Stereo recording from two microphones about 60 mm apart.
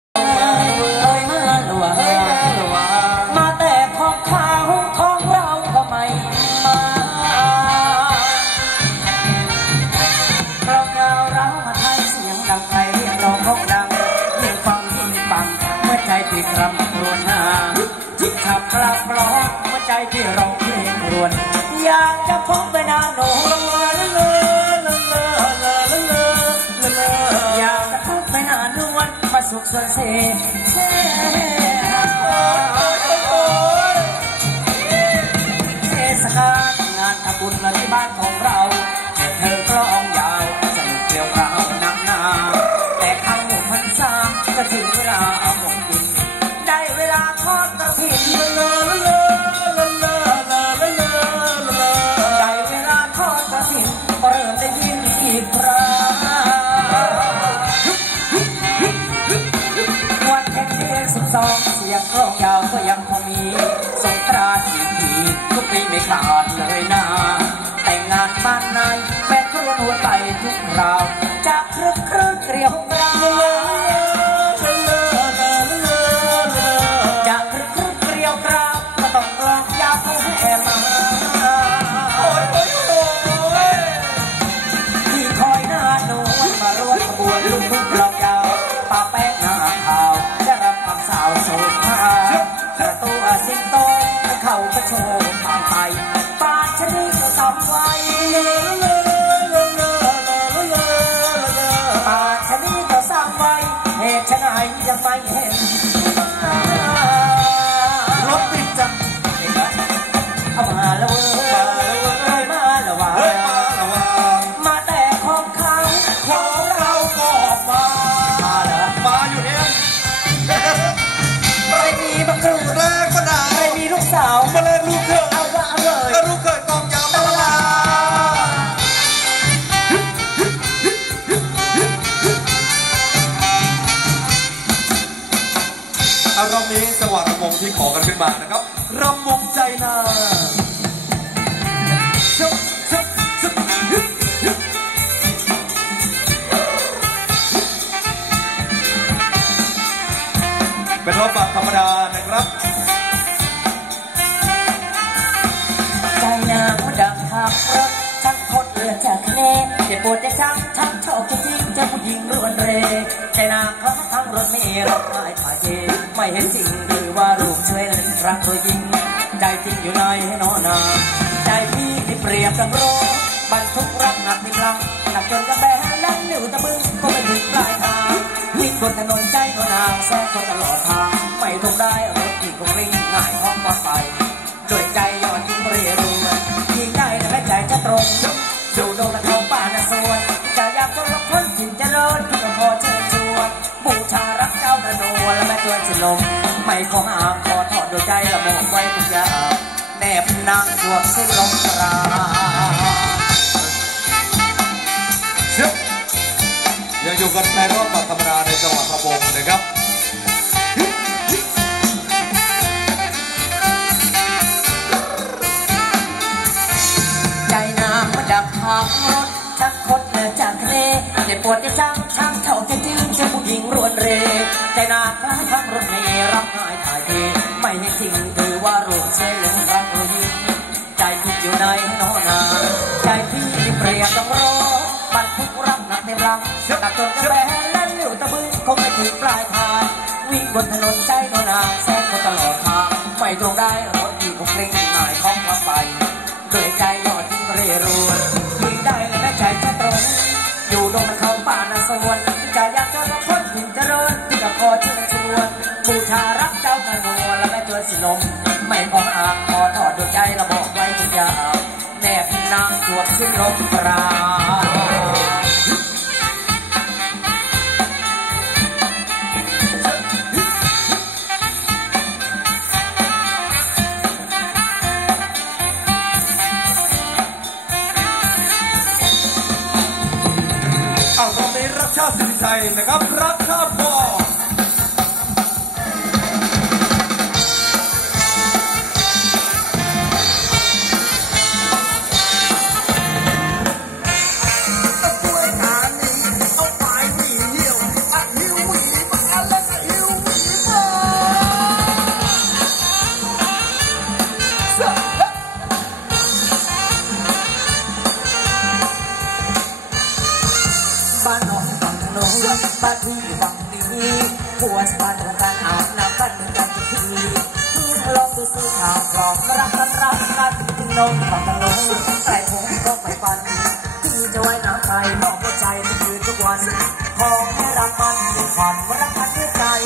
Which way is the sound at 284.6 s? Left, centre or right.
Centre.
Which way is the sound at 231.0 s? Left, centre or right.
Right.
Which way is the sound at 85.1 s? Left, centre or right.
Right.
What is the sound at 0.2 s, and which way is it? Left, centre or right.
Music, right.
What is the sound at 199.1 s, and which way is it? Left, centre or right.
Music, centre.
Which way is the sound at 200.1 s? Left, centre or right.
Centre.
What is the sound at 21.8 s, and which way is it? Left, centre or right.
Music, right.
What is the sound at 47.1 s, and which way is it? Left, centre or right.
Music, right.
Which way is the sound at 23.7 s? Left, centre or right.
Right.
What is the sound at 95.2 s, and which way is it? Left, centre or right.
Music, right.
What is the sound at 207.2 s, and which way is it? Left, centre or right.
Music, centre.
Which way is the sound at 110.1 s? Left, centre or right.
Right.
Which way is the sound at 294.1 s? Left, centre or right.
Right.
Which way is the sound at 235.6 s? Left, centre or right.
Right.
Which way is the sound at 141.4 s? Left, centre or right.
Right.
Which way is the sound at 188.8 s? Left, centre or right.
Right.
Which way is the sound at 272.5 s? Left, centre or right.
Right.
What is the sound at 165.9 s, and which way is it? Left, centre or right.
Music, right.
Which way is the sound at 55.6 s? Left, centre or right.
Right.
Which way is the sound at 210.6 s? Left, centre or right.
Centre.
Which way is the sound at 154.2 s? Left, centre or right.
Right.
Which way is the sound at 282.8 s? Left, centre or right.
Right.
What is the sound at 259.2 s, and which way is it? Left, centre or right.
Music, right.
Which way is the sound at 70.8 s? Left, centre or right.
Right.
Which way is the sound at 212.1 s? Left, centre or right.
Centre.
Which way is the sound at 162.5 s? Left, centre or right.
Right.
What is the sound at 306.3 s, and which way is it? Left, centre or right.
Music, right.